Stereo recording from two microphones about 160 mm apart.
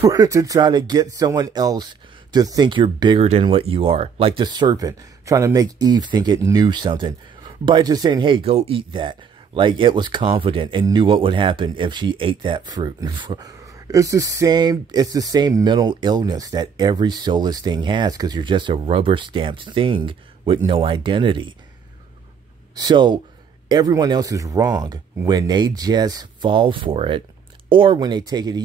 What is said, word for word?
to try to get someone else to think you're bigger than what you are. Like the serpent trying to make Eve think it knew something by just saying, hey, go eat that. Like it was confident and knew what would happen if she ate that fruit. It's the same, it's the same mental illness that every soulless thing has, because you're just a rubber stamped thing with no identity. So everyone else is wrong when they just fall for it, or when they take it easy.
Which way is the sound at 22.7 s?
25° right (ahead or behind).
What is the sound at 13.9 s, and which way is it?
Speech, 20° right (ahead or behind).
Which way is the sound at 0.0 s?
20° right (ahead or behind).